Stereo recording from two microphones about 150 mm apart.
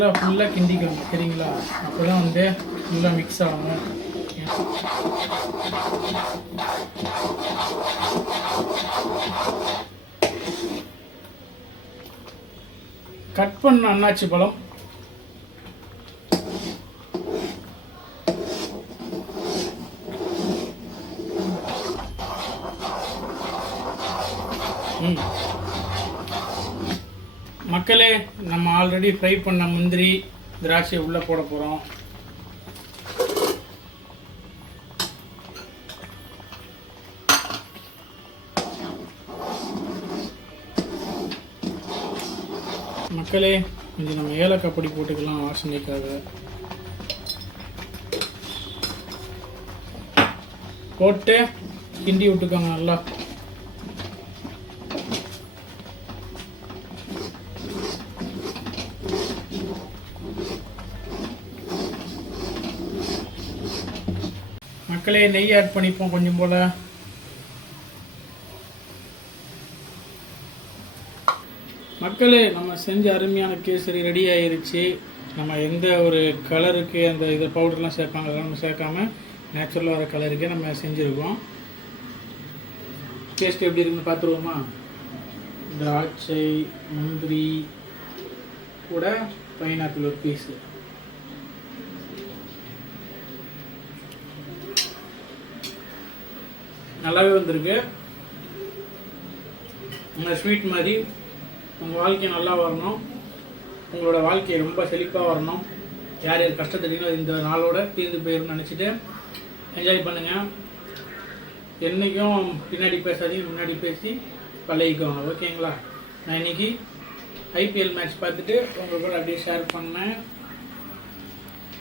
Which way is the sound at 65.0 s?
65° right (ahead or behind).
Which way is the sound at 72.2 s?
60° left (ahead or behind).